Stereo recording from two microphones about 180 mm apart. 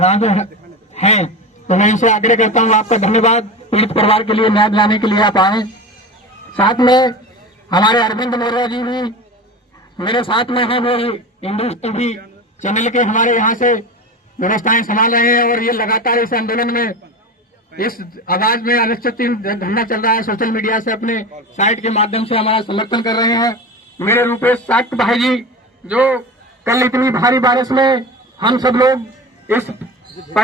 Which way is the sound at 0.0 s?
40° left (ahead or behind).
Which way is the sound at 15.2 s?
50° left (ahead or behind).